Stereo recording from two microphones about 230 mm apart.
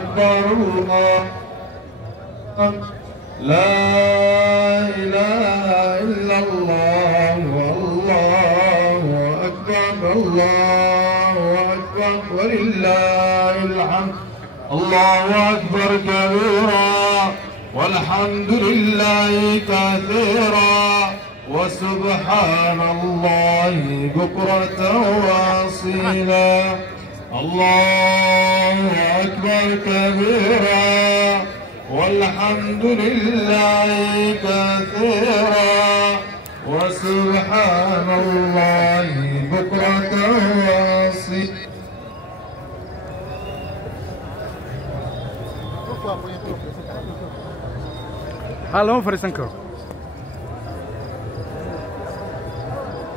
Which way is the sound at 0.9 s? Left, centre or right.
Right.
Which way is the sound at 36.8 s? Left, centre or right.
Left.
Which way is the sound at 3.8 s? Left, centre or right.
Right.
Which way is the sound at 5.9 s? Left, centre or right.
Right.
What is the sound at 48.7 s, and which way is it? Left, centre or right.
A man's voice, centre.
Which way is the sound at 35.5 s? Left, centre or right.
Left.